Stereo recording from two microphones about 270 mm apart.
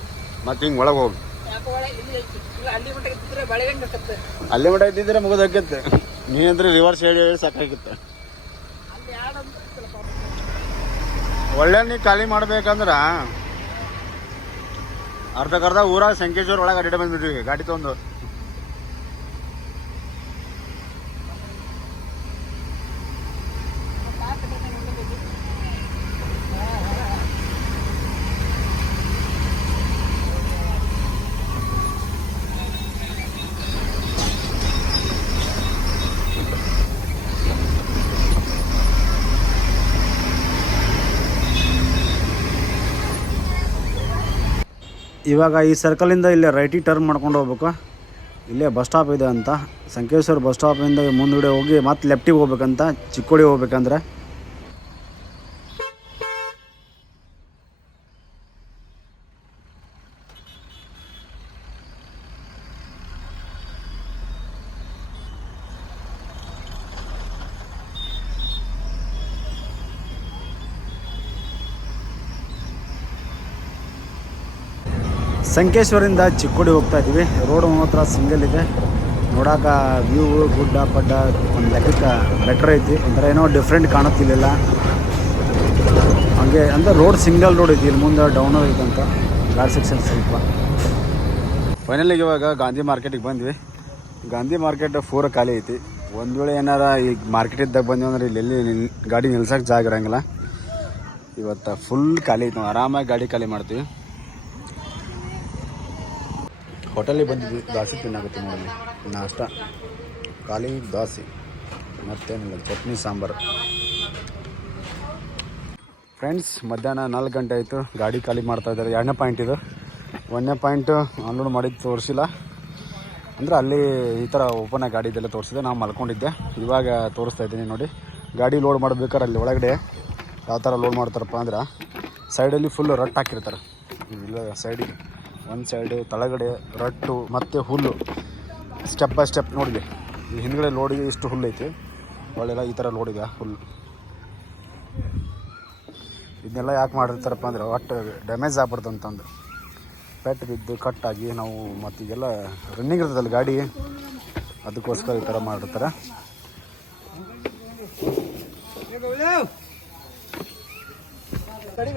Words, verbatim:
ಮತ್ತೆ ಹಿಂಗೆ ಒಳಗೆ ಹೋಗಿ ಅಲ್ಲಿ ಮಟ್ಟ ಇದ್ದಿದ್ರೆ ಮುಗಿದೋಗಿತ್ತು. ನೀ ಅಂದ್ರೆ ರಿವರ್ಸ್ ಹೇಳಿ ಹೇಳಿ ಸಾಕಾಗಿತ್ತು. ಒಳ್ಳೆ ನೀ ಖಾಲಿ ಮಾಡ್ಬೇಕಂದ್ರ ಅರ್ಧಕ್ಕರ್ಧ ಊರಾಗ ಸಂಕೇಶ್ವರ ಒಳಗೆ ಅಡ್ಡ ಬಂದ್ಬಿಟ್ವಿ ಗಾಡಿ ತೊಗೊಂಡು. ಇವಾಗ ಈ ಸರ್ಕಲಿಂದ ಇಲ್ಲೇ ರೈಟಿಗೆ ಟರ್ನ್ ಮಾಡ್ಕೊಂಡು ಹೋಗ್ಬೇಕು. ಇಲ್ಲೇ ಬಸ್ ಸ್ಟಾಪ್ ಇದೆ ಅಂತ. ಸಂಕೇಶ್ವರ ಬಸ್ ಸ್ಟಾಪಿಂದ ಮುಂದುಗಡೆ ಹೋಗಿ ಮತ್ತೆ ಲೆಫ್ಟಿಗೆ ಹೋಗ್ಬೇಕಂತ, ಚಿಕ್ಕೋಡಿ ಹೋಗ್ಬೇಕಂದ್ರೆ. ಸಂಕೇಶ್ವರಿಂದ ಚಿಕ್ಕೋಡಿ ಹೋಗ್ತಾ ಇದ್ದೀವಿ. ರೋಡ್ ಮಾತ್ರ ಸಿಂಗಲ್ ಇದೆ. ನೋಡಾಕ ವ್ಯೂ ಗುಡ್ಡ ಪಡ್ಡ ಒಂದು ಲೆಕ್ಕಕ್ಕೆ ಬೆಟ್ರ್ ಐತಿ. ಒಂಥರ ಏನೋ ಡಿಫ್ರೆಂಟ್ ಕಾಣುತ್ತಿಲ್ಲ ಹಾಗೆ ಅಂದರೆ ರೋಡ್ ಸಿಂಗಲ್ ರೋಡ್ ಐತಿ. ಇಲ್ಲಿ ಮುಂದೆ ಡೌನ್ ಐತಂತ ಗಾಡಿ ಸೆಕ್ಷನ್ ಸ್ವಲ್ಪ. ಫೈನಲಿಗೆ ಇವಾಗ ಗಾಂಧಿ ಮಾರ್ಕೆಟಿಗೆ ಬಂದ್ವಿ. ಗಾಂಧಿ ಮಾರ್ಕೆಟ್ ಫೋರ್ ಖಾಲಿ ಐತಿ. ಒಂದು ವೇಳೆ ಏನಾರ ಈಗ ಮಾರ್ಕೆಟ್ ಇದ್ದಾಗ ಬಂದ್ವಿ ಅಂದ್ರೆ ಇಲ್ಲಿ ಎಲ್ಲಿ ಗಾಡಿ ನಿಲ್ಸೋಕೆ ಜಾಗ ಇರೋಂಗಿಲ್ಲ. ಇವತ್ತು ಫುಲ್ ಖಾಲಿ ಐತಿ. ನಾವು ಆರಾಮಾಗಿ ಗಾಡಿ ಖಾಲಿ ಮಾಡ್ತೀವಿ. ಹೋಟೆಲಿಗೆ ಬಂದಿದ್ವಿ. ದೋಸೆ ತಿನ್ನಾಗುತ್ತೆ ನೋಡಿ. ನಾಷ್ಟ ಖಾಲಿ ದೋಸೆ ಮತ್ತೇನಿಲ್ಲ, ಚಟ್ನಿ ಸಾಂಬಾರು. ಫ್ರೆಂಡ್ಸ್, ಮಧ್ಯಾಹ್ನ ನಾಲ್ಕು ಗಂಟೆ ಆಯಿತು. ಗಾಡಿ ಖಾಲಿ ಮಾಡ್ತಾಯಿದ್ದಾರೆ. ಎರಡನೇ ಪಾಯಿಂಟ್ ಇದು. ಒಂದನೇ ಪಾಯಿಂಟು ಅನ್ಲೋಡ್ ಮಾಡಿದ್ದು ತೋರಿಸಿಲ್ಲ. ಅಂದರೆ ಅಲ್ಲಿ ಈ ಥರ ಓಪನ್ ಆಗಿ ಗಾಡಿ ಇದೆಲ್ಲ ತೋರಿಸಿದೆ. ನಾವು ಮಲ್ಕೊಂಡಿದ್ದೆ. ಇವಾಗ ತೋರಿಸ್ತಾ ಇದ್ದೀನಿ ನೋಡಿ. ಗಾಡಿ ಲೋಡ್ ಮಾಡ್ಬೇಕಾದ್ರೆ ಅಲ್ಲಿ ಒಳಗಡೆ ಯಾವ ಥರ ಲೋಡ್ ಮಾಡ್ತಾರಪ್ಪ ಅಂದ್ರೆ ಸೈಡಲ್ಲಿ ಫುಲ್ಲು ರಟ್ಟು ಹಾಕಿರ್ತಾರೆ. ಇಲ್ಲ ಸೈಡಿಗೆ ಒಂದು ಸೈಡು ತಳಗಡೆ ರಟ್ಟು ಮತ್ತು ಹುಲ್ಲು ಸ್ಟೆಪ್ ಬೈ ಸ್ಟೆಪ್ ನೋಡಿದೆ. ಈ ಹಿಂದ್ಗಡೆ ಲೋಡಿಗೆ ಇಷ್ಟು ಹುಲ್ಲು ಐತಿ. ಒಳ್ಳೆಲ್ಲ ಈ ಥರ ಲೋಡಿದೆ ಹುಲ್ಲು. ಇದನ್ನೆಲ್ಲ ಯಾಕೆ ಮಾಡಿರ್ತಾರಪ್ಪ ಅಂದರೆ ಒಟ್ಟು ಡ್ಯಾಮೇಜ್ ಆಗ್ಬಾರ್ದು ಅಂತಂದು. ಪೆಟ್ಟು ಬಿದ್ದು ಕಟ್ಟಾಗಿ ನಾವು ಮತ್ತು ಈಗೆಲ್ಲ ರನ್ನಿಂಗ್ ಇರ್ತದಲ್ಲ ಗಾಡಿ, ಅದಕ್ಕೋಸ್ಕರ ಈ ಥರ ಮಾಡಿರ್ತಾರೆ.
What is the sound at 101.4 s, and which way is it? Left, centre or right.
Speech, centre.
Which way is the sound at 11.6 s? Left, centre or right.
Centre.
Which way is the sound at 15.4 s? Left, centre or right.
Left.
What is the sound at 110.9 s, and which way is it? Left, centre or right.
Speech, centre.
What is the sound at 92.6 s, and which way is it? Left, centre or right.
Speech, centre.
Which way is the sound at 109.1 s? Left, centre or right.
Centre.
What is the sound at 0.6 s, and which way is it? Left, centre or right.
Speech, centre.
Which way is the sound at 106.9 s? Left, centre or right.
Centre.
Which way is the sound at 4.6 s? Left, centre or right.
Centre.